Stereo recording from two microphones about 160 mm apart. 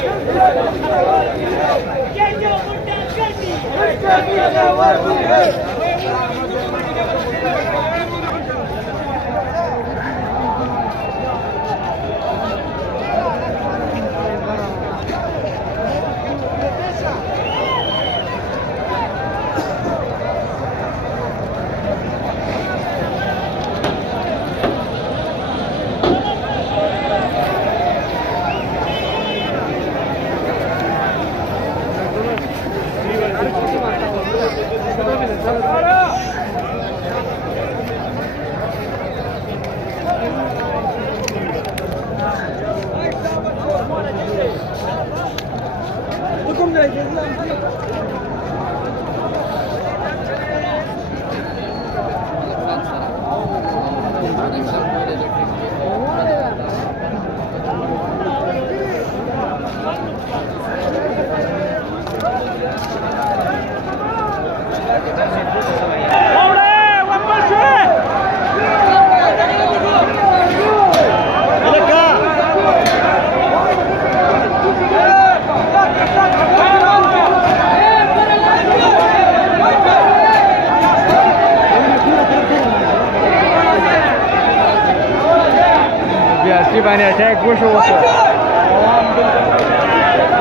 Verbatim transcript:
基本上这故事我说。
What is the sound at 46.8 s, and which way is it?
Speech, 90° left.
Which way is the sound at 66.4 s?
20° right (ahead or behind).